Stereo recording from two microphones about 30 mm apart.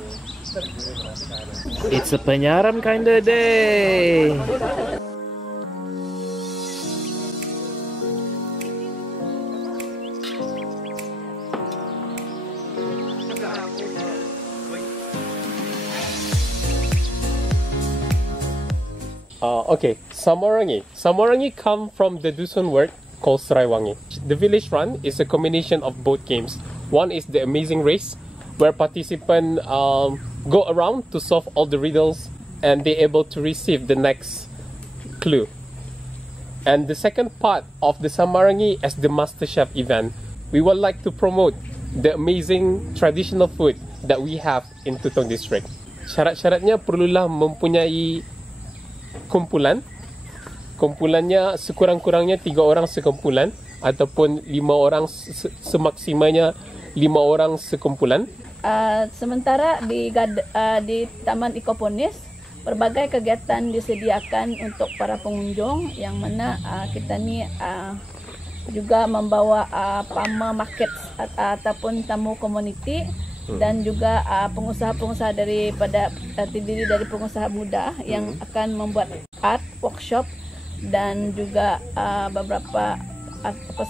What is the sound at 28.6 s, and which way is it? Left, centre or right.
Speech, centre.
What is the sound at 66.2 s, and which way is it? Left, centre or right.
Cricket, centre.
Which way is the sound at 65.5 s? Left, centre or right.
Centre.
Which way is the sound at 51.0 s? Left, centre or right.
Centre.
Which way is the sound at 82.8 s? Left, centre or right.
Centre.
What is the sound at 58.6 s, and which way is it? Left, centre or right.
Speech, centre.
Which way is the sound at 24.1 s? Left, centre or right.
Centre.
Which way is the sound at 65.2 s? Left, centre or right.
Right.